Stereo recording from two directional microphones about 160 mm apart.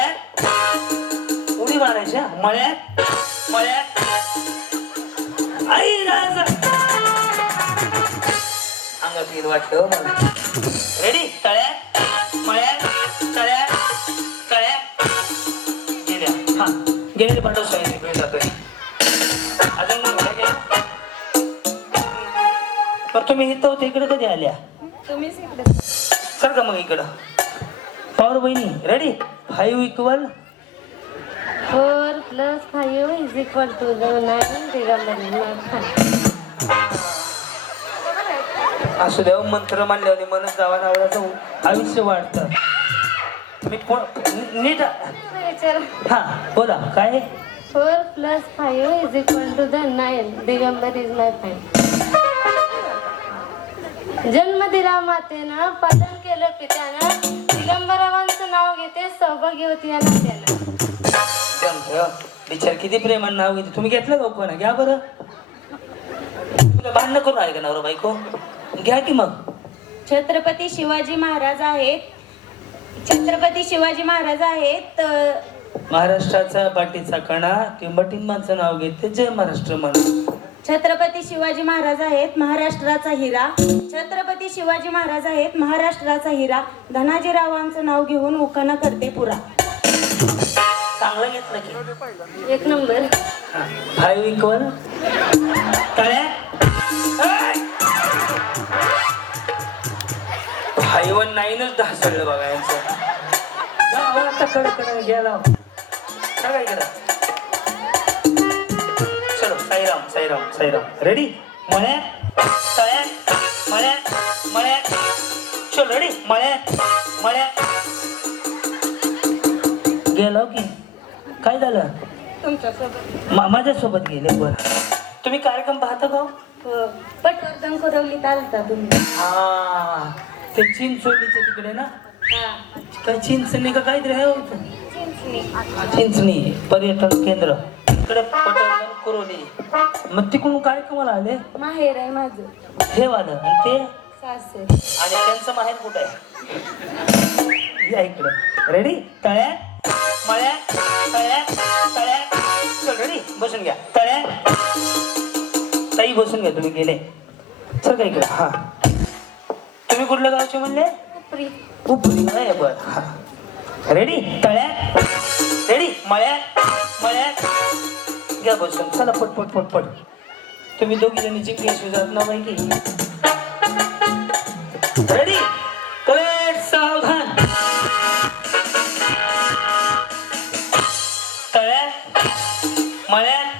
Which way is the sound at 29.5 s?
25° right (ahead or behind).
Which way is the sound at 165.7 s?
10° left (ahead or behind).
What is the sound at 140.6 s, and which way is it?
A woman's voice, 25° right (ahead or behind).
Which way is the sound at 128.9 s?
30° left (ahead or behind).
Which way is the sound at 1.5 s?
30° left (ahead or behind).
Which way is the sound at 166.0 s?
30° left (ahead or behind).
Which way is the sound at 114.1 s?
30° left (ahead or behind).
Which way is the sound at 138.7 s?
30° left (ahead or behind).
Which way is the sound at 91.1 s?
25° left (ahead or behind).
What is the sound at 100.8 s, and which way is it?
Speech, 30° left (ahead or behind).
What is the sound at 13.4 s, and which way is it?
Music, 30° left (ahead or behind).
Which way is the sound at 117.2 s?
10° left (ahead or behind).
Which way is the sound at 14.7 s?
30° left (ahead or behind).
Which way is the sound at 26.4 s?
15° left (ahead or behind).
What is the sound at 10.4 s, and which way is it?
Music, 15° left (ahead or behind).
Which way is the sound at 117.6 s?
30° left (ahead or behind).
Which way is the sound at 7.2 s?
25° left (ahead or behind).